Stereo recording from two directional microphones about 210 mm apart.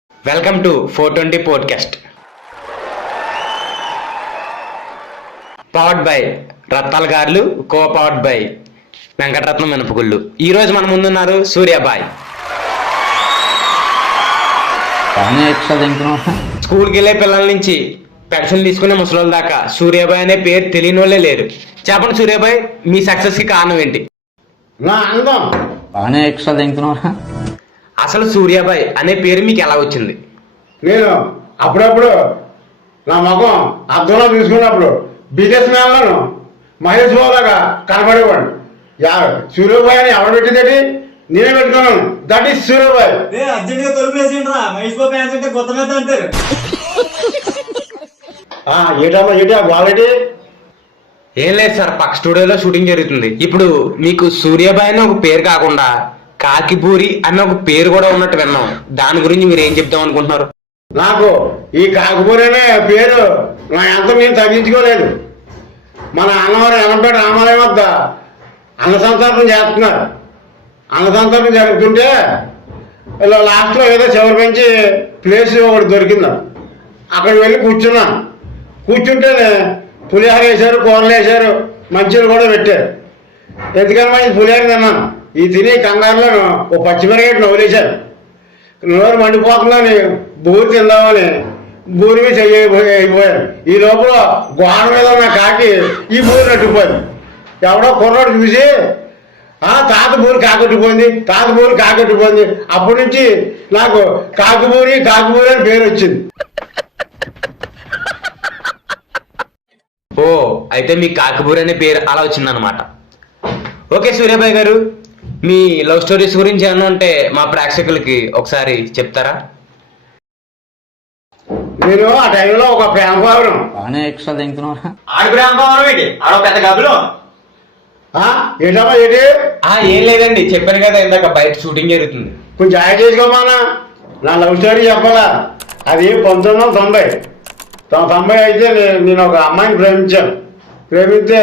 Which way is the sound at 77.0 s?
55° left (ahead or behind).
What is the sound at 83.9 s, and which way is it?
A man's voice, 50° left (ahead or behind).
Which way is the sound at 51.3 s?
45° left (ahead or behind).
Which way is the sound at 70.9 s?
55° left (ahead or behind).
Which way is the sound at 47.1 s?
Centre (ahead or behind).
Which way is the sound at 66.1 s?
55° left (ahead or behind).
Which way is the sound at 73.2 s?
50° left (ahead or behind).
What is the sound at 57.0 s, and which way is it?
A man's voice, 50° left (ahead or behind).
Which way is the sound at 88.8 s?
50° left (ahead or behind).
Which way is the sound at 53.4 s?
50° left (ahead or behind).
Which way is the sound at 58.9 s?
45° left (ahead or behind).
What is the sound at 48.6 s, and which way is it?
A man's voice, 30° left (ahead or behind).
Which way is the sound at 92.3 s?
50° left (ahead or behind).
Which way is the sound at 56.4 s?
50° left (ahead or behind).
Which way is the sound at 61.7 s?
55° left (ahead or behind).